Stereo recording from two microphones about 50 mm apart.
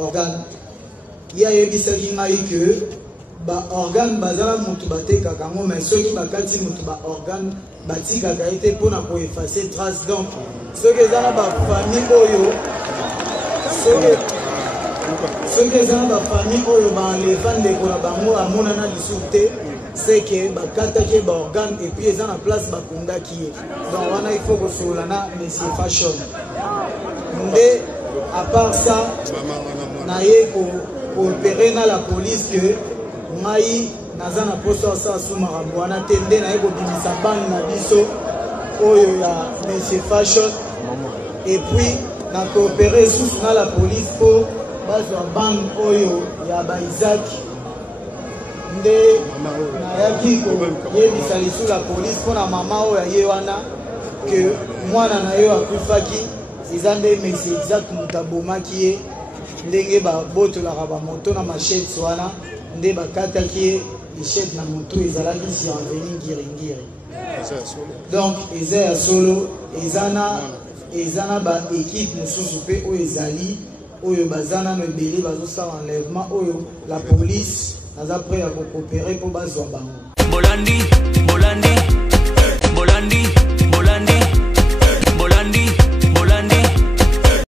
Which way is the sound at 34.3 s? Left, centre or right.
Right.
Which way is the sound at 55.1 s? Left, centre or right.
Right.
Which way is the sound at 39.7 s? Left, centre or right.
Centre.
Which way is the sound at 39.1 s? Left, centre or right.
Right.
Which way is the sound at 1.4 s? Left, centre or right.
Right.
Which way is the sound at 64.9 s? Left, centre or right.
Right.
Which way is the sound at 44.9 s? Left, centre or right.
Right.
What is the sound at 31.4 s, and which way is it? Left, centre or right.
A man's voice, centre.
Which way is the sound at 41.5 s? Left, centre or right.
Centre.